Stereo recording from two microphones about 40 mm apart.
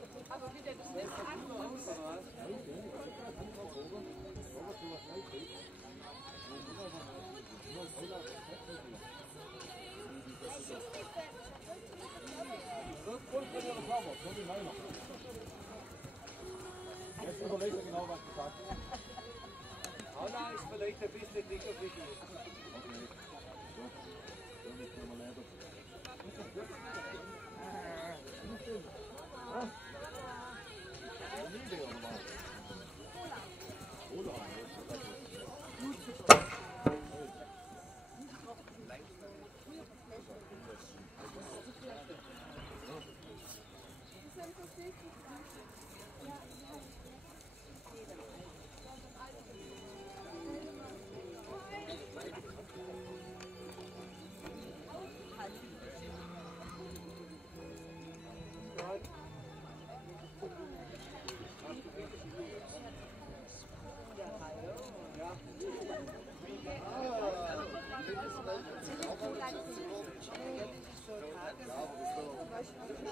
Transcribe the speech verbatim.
Aber wieder das nicht anfangen. Jetzt überlegt er genau, was du sagst. Anna ist vielleicht ein bisschen dicker wie du. Okay. So. Dann wird es mal leider. Ah. Liebe oder was? Oder?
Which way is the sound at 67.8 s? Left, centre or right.
Right.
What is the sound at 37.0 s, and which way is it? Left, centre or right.
Music, centre.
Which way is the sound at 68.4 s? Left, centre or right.
Right.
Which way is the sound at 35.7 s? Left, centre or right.
Centre.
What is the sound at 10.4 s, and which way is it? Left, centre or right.
Music, right.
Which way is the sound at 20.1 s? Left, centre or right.
Right.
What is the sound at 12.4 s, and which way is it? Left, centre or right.
Music, centre.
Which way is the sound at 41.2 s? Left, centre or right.
Right.